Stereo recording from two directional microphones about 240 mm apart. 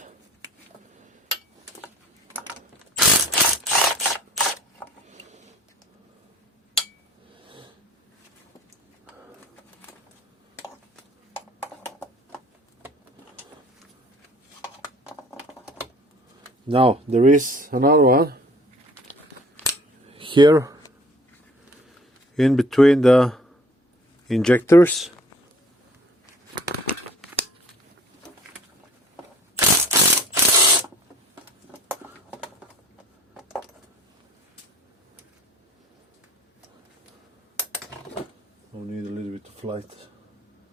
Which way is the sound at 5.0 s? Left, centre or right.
Right.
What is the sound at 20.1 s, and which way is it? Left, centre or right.
Whispering, right.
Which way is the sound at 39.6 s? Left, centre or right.
Right.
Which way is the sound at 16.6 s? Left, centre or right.
Right.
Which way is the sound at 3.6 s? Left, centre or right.
Centre.